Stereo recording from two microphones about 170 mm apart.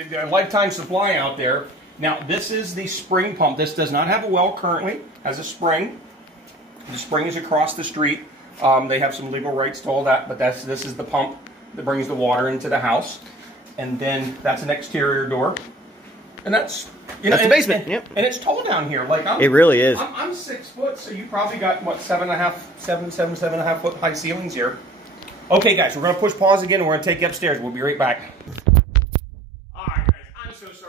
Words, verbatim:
A Lifetime Supply out there. Now this is the spring pump. This does not have a well currently. Has a spring. The spring is across the street. Um, they have some legal rights to all that, but that's this is the pump that brings the water into the house. And then that's an exterior door. And that's you know, that's and, the basement. And, yep. And it's tall down here. Like I'm, it really is. I'm, I'm six foot, so you probably got what seven and a half, seven, seven, seven and a half foot high ceilings here. Okay, guys, we're gonna push pause again, and we're gonna take you upstairs. We'll be right back.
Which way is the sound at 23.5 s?
20° right (ahead or behind).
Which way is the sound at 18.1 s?
25° right (ahead or behind).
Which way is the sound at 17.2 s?
20° right (ahead or behind).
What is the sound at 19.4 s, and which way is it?
Speech, 10° left (ahead or behind).